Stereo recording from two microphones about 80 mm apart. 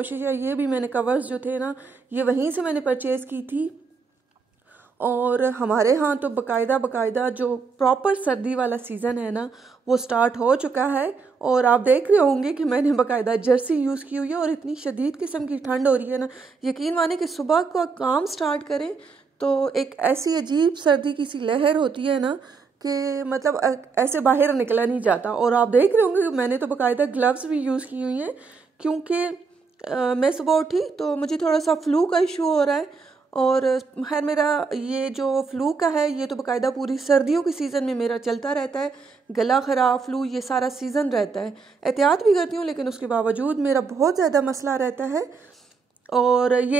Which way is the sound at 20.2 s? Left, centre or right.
Right.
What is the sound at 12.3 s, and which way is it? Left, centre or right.
A woman's voice, centre.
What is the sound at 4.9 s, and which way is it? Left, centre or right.
A woman's voice, right.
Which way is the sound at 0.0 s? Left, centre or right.
Right.